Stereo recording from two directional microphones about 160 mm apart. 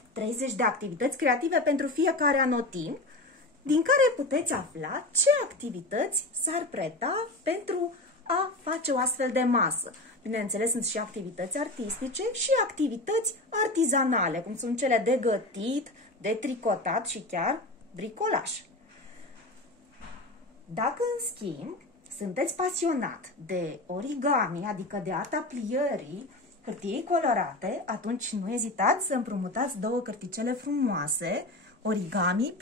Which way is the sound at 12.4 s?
50° right (ahead or behind).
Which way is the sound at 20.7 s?
65° right (ahead or behind).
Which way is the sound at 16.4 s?
50° right (ahead or behind).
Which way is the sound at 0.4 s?
55° right (ahead or behind).